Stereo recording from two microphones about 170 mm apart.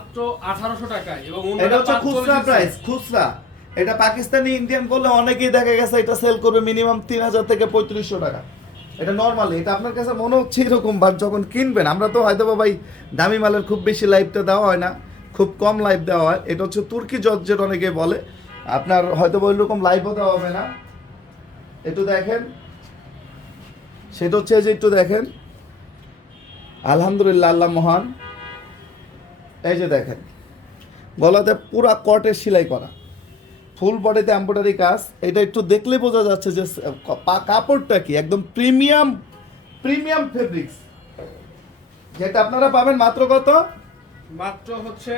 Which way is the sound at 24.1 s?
20° left (ahead or behind).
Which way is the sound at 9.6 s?
25° left (ahead or behind).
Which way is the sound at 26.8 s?
40° left (ahead or behind).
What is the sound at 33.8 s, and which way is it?
Speech, 35° left (ahead or behind).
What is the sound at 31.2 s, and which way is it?
Speech, 45° left (ahead or behind).